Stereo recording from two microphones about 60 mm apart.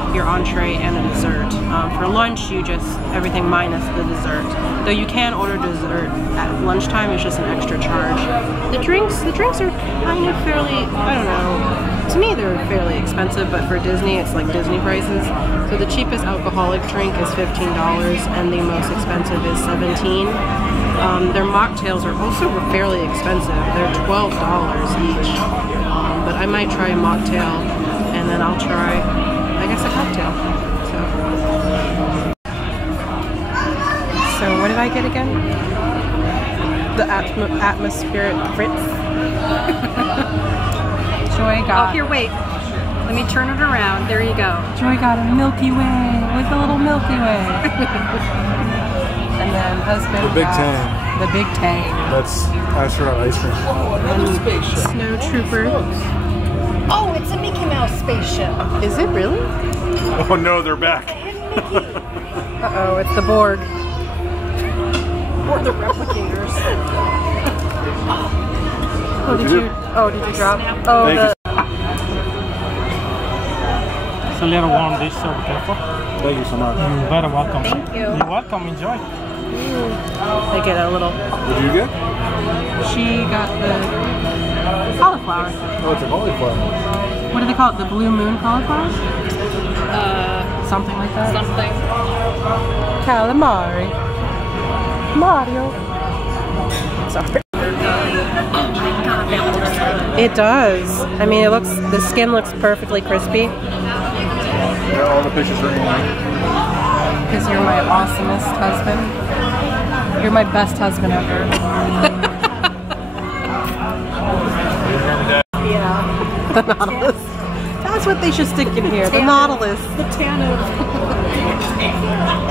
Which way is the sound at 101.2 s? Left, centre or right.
Right.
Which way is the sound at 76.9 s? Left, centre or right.
Centre.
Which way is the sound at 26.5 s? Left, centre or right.
Centre.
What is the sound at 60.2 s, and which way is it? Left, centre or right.
Speech, left.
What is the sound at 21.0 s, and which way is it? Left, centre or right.
Vehicle, centre.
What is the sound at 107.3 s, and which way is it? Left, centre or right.
Speech, centre.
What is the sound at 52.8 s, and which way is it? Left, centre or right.
Speech, left.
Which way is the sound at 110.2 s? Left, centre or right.
Centre.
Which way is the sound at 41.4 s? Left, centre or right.
Centre.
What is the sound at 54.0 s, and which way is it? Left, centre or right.
Speech, right.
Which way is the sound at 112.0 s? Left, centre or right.
Centre.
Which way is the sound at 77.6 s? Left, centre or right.
Left.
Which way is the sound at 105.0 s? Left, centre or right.
Left.